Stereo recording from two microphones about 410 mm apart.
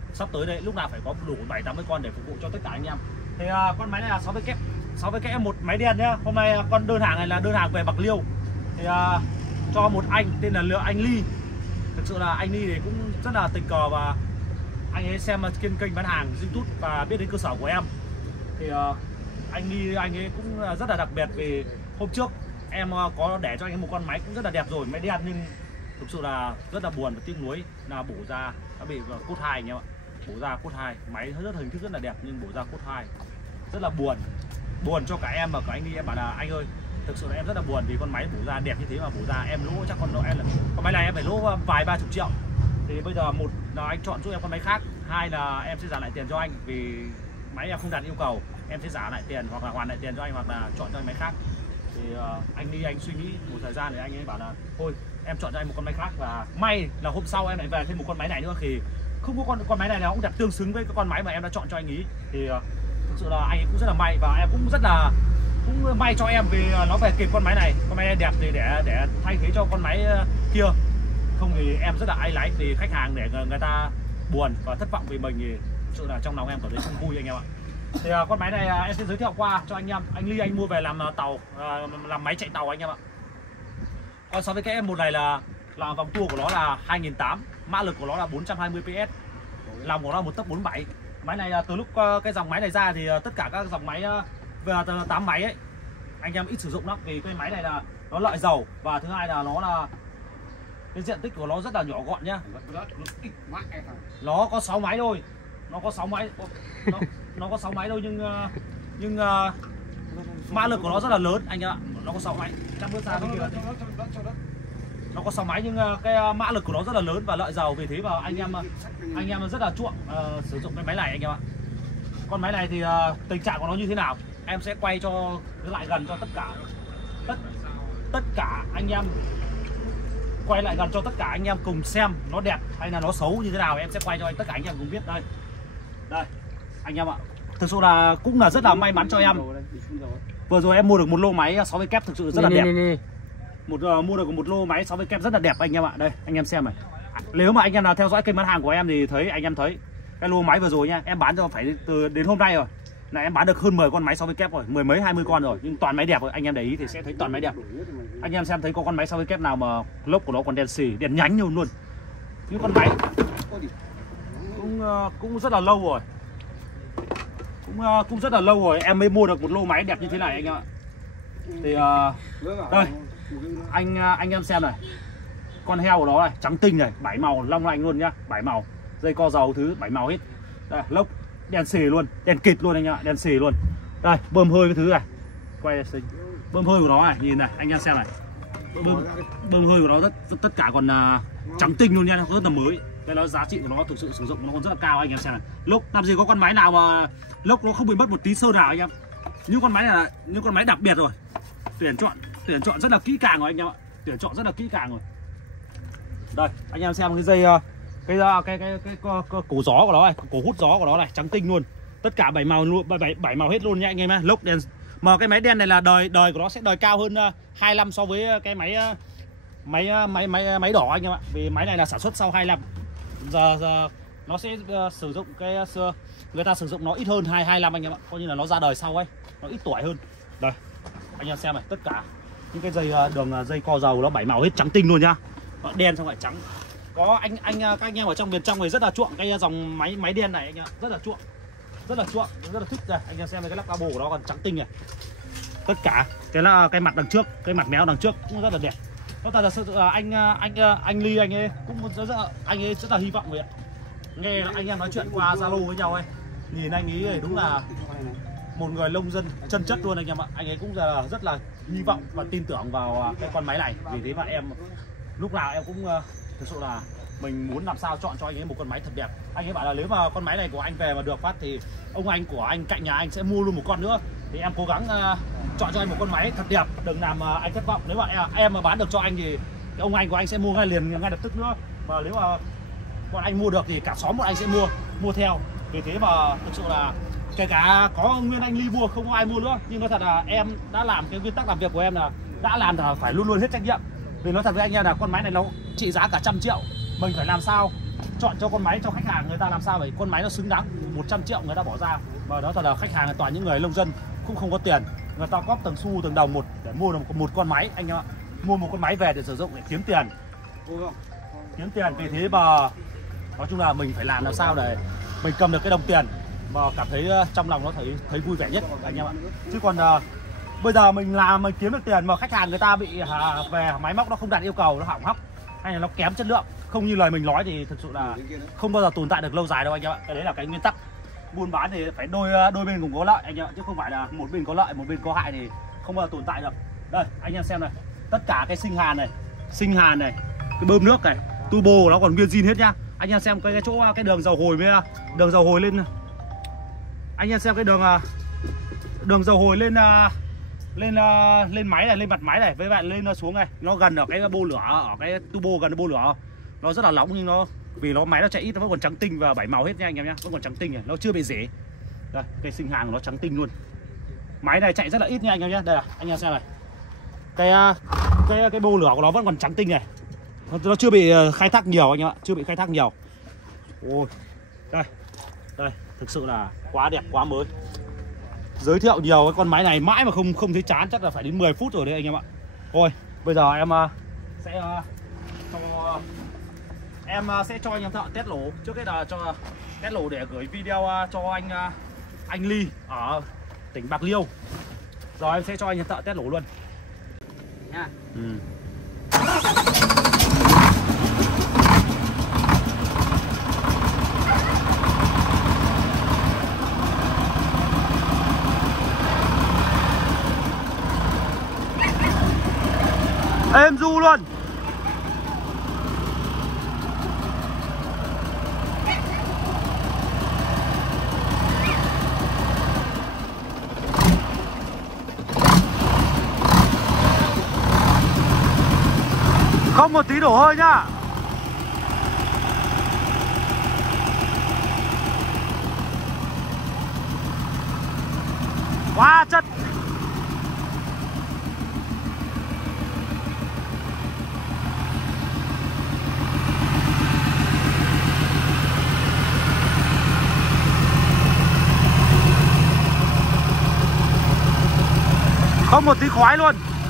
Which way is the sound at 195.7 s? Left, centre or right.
Left.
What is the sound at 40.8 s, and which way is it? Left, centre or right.
Speech, centre.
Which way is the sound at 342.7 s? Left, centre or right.
Right.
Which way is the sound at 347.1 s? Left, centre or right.
Right.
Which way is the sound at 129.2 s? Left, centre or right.
Centre.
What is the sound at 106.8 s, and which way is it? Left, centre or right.
Speech, centre.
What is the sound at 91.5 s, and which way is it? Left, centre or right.
Speech, centre.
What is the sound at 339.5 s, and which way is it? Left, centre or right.
Speech, centre.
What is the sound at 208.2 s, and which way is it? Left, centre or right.
Speech, centre.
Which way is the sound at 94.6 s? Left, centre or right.
Centre.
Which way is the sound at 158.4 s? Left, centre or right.
Centre.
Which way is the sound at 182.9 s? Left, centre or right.
Centre.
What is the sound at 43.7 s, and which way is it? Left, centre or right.
Speech, centre.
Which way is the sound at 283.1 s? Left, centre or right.
Centre.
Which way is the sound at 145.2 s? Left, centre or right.
Centre.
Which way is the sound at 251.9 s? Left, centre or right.
Centre.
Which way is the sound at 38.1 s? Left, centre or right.
Centre.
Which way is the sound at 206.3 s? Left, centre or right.
Centre.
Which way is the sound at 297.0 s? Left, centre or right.
Centre.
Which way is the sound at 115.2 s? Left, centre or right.
Centre.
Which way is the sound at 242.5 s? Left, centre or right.
Centre.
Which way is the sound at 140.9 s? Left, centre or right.
Centre.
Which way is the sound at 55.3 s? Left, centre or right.
Centre.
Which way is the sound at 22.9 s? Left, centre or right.
Centre.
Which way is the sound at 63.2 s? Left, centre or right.
Centre.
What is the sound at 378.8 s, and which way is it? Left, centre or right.
Speech, centre.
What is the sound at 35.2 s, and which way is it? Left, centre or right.
Speech, centre.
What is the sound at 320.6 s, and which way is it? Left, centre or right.
A man's voice, centre.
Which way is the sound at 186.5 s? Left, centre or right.
Left.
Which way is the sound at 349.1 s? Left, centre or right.
Right.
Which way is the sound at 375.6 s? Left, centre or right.
Centre.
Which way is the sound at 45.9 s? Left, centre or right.
Centre.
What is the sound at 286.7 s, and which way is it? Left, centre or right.
Speech, centre.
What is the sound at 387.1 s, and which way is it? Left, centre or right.
Speech, centre.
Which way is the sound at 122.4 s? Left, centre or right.
Centre.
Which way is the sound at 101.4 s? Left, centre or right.
Centre.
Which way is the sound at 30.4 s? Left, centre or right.
Centre.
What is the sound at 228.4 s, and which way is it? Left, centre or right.
Speech, centre.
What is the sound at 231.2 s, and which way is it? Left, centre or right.
Speech, centre.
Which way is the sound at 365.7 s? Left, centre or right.
Centre.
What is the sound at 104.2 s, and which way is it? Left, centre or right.
Speech, centre.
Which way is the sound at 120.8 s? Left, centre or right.
Centre.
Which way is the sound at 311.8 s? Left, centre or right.
Centre.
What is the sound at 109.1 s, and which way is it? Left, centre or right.
Speech, centre.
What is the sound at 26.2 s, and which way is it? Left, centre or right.
Speech, centre.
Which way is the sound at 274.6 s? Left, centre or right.
Centre.